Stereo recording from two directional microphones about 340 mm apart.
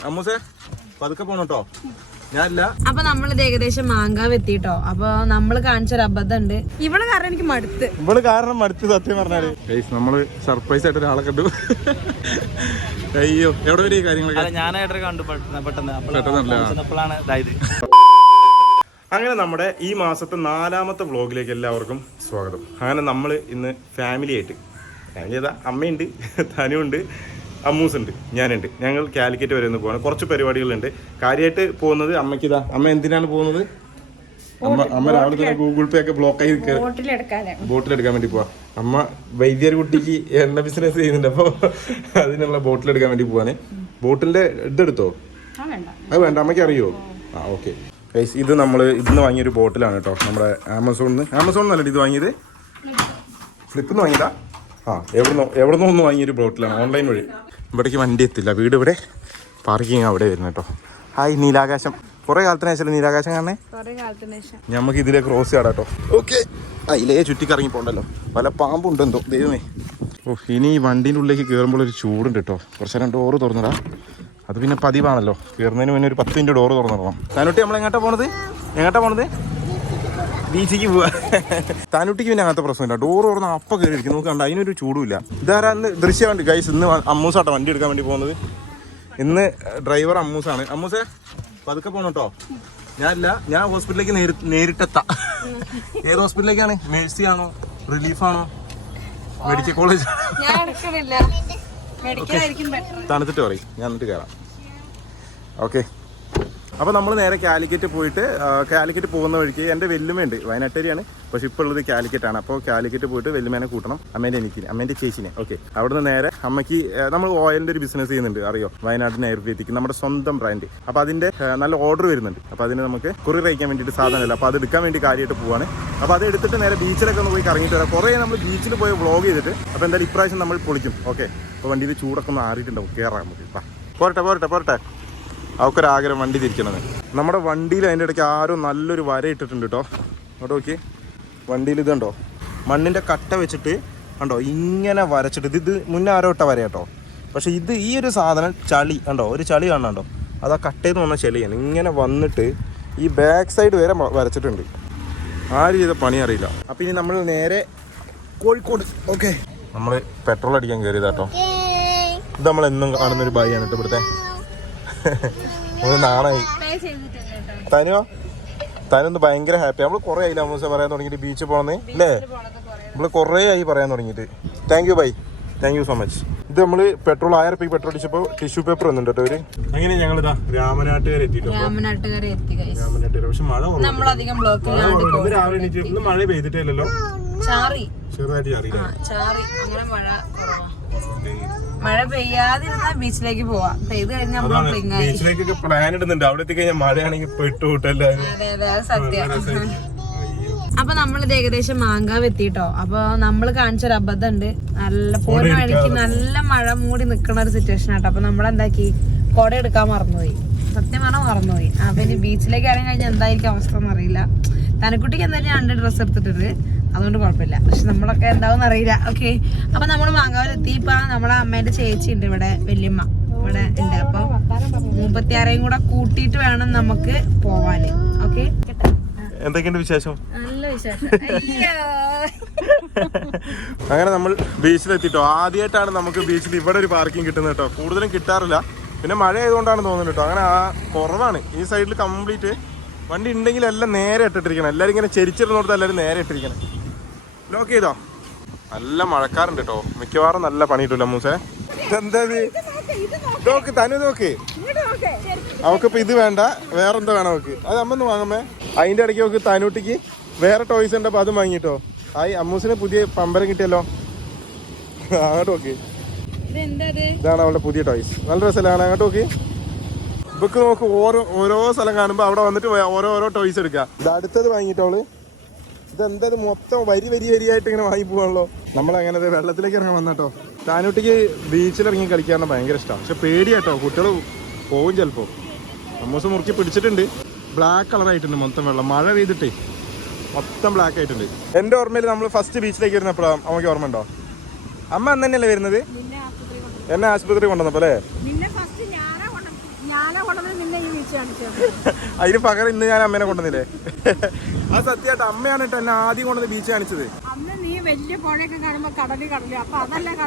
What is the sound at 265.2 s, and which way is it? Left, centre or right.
Speech, left.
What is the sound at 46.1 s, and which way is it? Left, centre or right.
Speech, centre.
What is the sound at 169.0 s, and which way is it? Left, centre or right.
Speech, centre.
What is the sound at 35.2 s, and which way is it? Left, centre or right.
Speech, centre.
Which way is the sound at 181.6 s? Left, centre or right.
Centre.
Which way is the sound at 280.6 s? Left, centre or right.
Centre.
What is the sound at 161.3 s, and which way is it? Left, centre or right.
Child singing, right.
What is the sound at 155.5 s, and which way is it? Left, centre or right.
Speech, centre.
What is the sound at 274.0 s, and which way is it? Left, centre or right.
Speech, centre.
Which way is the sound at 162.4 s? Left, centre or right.
Centre.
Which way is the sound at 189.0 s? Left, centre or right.
Centre.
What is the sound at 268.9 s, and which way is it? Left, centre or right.
Speech, centre.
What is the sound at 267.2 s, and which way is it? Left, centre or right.
Speech, left.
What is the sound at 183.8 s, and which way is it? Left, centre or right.
Speech, centre.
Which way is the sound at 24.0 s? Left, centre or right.
Centre.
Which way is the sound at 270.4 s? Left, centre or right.
Centre.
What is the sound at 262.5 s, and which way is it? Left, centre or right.
Speech, centre.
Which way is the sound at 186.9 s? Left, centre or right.
Centre.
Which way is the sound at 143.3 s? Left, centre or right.
Centre.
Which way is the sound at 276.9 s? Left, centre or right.
Centre.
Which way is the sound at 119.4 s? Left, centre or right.
Centre.